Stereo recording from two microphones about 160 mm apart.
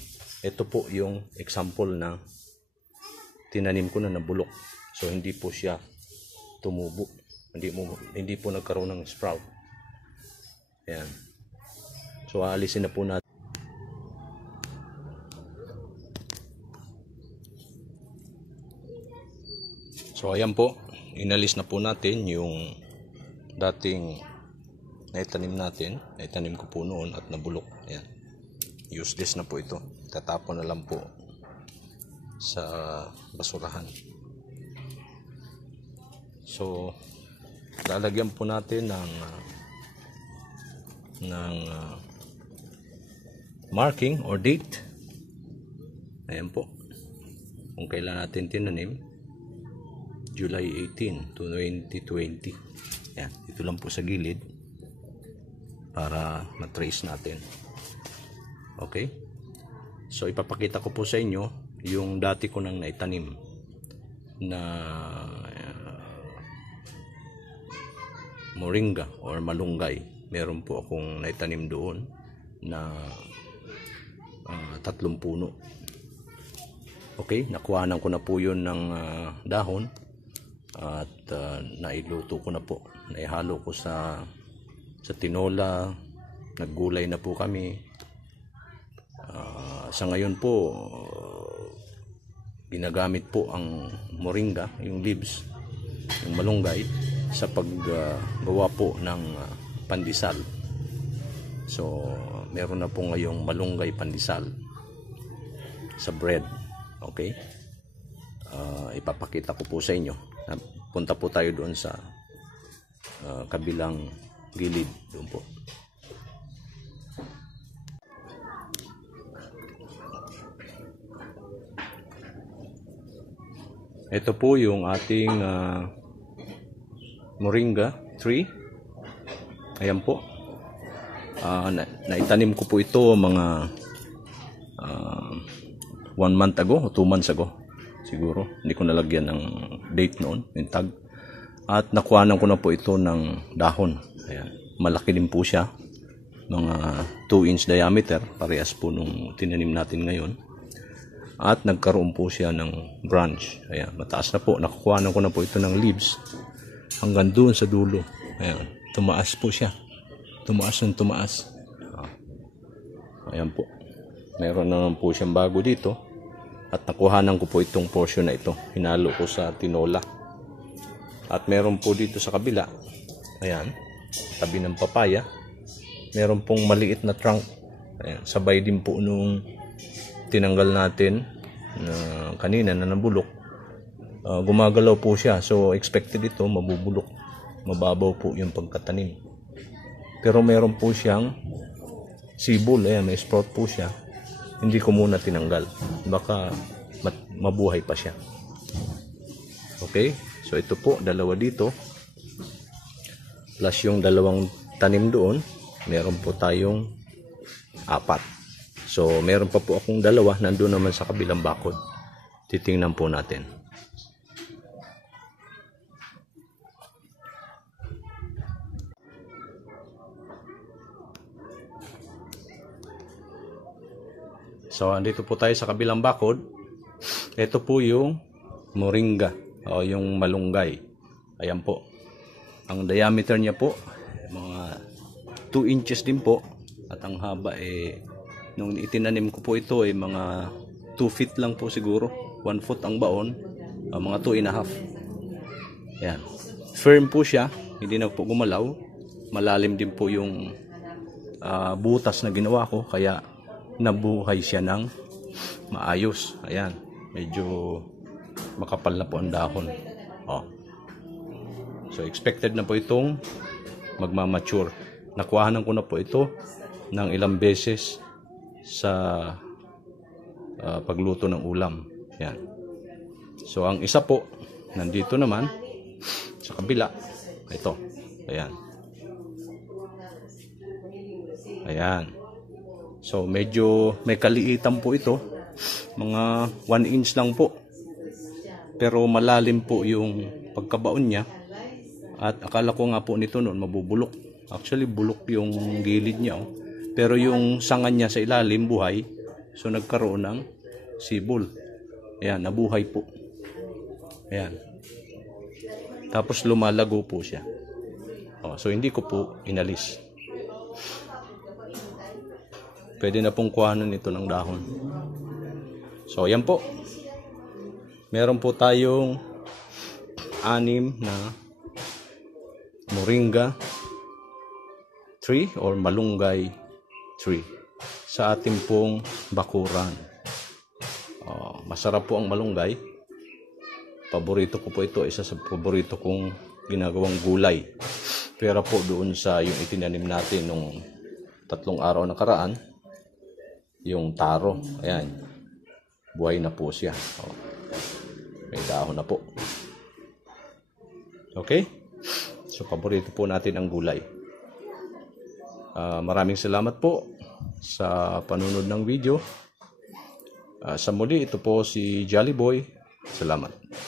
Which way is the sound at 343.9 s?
10° left (ahead or behind).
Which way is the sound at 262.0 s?
Centre (ahead or behind).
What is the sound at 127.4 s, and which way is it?
Speech, 10° left (ahead or behind).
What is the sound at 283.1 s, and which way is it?
A man's voice, 5° right (ahead or behind).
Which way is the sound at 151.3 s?
10° left (ahead or behind).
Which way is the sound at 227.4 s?
10° left (ahead or behind).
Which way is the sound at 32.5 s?
15° left (ahead or behind).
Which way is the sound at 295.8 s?
5° left (ahead or behind).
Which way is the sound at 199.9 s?
10° left (ahead or behind).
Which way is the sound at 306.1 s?
5° left (ahead or behind).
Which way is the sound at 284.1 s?
5° right (ahead or behind).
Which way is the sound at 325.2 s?
15° left (ahead or behind).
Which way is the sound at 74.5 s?
5° left (ahead or behind).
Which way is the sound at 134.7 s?
15° left (ahead or behind).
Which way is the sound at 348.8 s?
10° left (ahead or behind).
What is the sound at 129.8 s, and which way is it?
Speech, 5° left (ahead or behind).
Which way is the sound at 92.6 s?
15° left (ahead or behind).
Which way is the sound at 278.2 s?
10° left (ahead or behind).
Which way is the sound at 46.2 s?
10° left (ahead or behind).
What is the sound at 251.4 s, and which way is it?
Speech, 10° left (ahead or behind).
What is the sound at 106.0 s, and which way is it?
Speech, 15° left (ahead or behind).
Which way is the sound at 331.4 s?
10° left (ahead or behind).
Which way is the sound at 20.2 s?
5° left (ahead or behind).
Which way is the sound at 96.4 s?
10° left (ahead or behind).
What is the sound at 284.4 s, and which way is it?
A man's voice, 15° left (ahead or behind).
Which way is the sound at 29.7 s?
20° left (ahead or behind).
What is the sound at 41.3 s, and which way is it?
Speech, 5° left (ahead or behind).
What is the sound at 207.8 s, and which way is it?
Speech, 10° left (ahead or behind).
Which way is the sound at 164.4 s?
15° left (ahead or behind).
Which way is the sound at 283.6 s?
20° right (ahead or behind).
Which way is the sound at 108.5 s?
15° left (ahead or behind).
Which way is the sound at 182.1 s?
10° left (ahead or behind).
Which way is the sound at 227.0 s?
Centre (ahead or behind).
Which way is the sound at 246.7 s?
Centre (ahead or behind).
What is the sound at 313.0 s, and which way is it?
A man's voice, 5° left (ahead or behind).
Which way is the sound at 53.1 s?
15° left (ahead or behind).